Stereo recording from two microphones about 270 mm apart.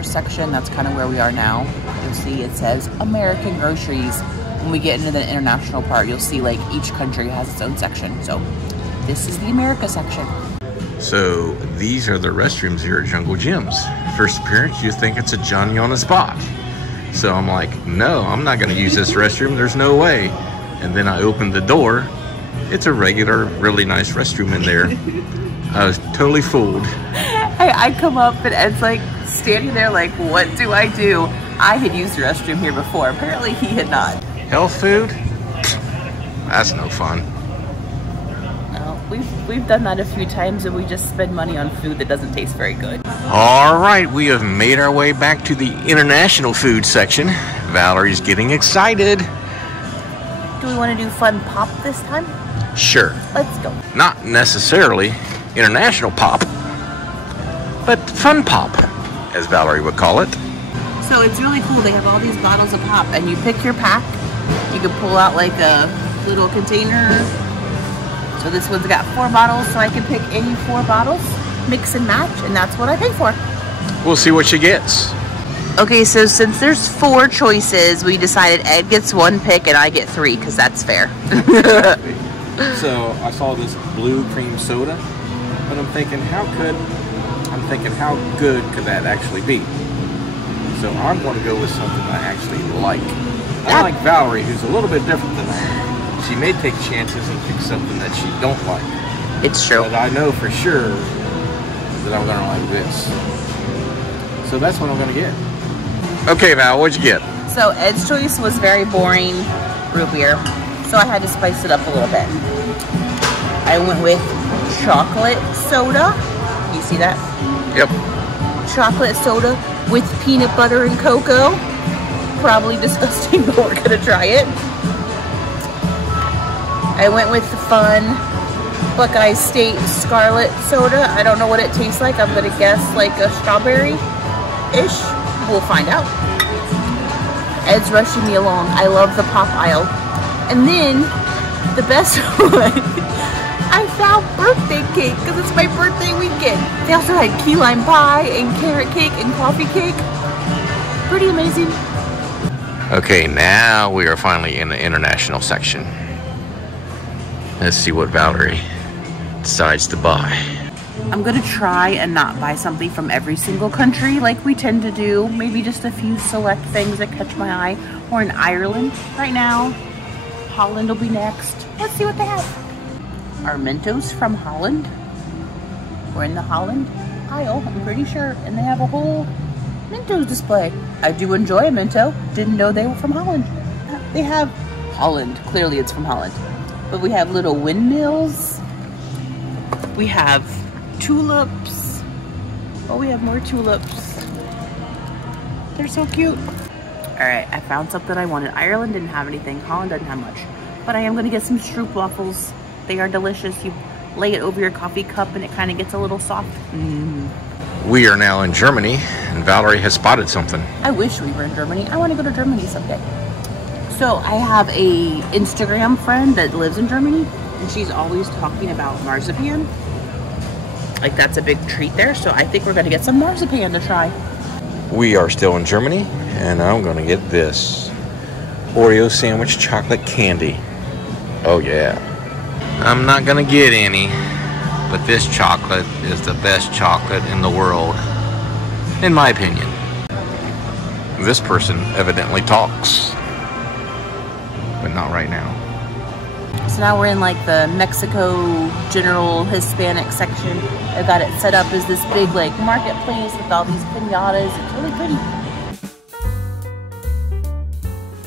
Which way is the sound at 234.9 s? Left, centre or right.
Centre.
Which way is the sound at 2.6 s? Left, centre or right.
Centre.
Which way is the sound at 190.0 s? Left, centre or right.
Left.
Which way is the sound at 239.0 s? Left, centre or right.
Centre.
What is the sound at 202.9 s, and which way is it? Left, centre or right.
A woman's voice, centre.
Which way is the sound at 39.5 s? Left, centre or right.
Centre.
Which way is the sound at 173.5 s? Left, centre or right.
Centre.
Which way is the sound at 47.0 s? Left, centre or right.
Centre.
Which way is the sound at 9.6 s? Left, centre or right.
Centre.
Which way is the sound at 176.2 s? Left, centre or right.
Centre.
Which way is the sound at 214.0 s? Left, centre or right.
Centre.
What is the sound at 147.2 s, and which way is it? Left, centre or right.
Speech, centre.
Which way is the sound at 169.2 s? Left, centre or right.
Centre.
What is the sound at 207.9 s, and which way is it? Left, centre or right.
Speech, centre.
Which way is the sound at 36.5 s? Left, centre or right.
Centre.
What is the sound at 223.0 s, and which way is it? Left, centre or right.
Speech, centre.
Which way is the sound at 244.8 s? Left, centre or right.
Centre.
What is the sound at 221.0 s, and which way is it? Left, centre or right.
Speech, left.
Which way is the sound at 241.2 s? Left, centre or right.
Centre.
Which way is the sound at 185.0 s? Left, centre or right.
Centre.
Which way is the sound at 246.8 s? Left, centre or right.
Centre.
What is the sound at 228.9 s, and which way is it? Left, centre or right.
Speech, centre.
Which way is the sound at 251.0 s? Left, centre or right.
Centre.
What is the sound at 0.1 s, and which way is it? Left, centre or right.
Speech, centre.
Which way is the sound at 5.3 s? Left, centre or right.
Centre.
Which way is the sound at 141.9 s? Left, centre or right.
Centre.